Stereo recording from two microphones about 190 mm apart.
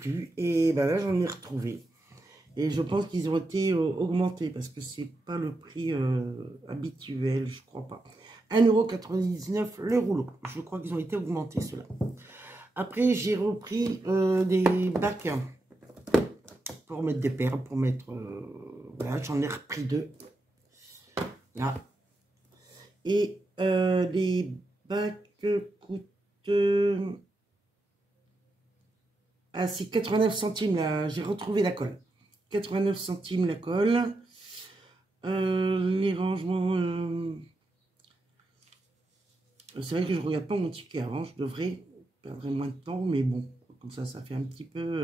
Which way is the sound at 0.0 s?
15° right (ahead or behind).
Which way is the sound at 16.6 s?
10° right (ahead or behind).